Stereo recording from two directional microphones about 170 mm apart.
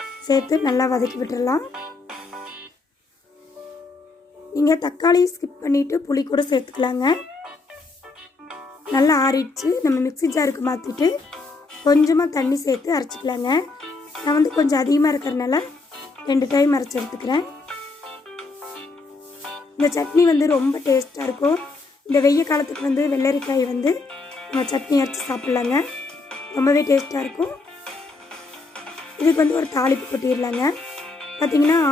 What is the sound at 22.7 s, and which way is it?
Speech, 5° left (ahead or behind).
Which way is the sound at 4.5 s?
20° left (ahead or behind).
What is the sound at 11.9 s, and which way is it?
Speech, 20° left (ahead or behind).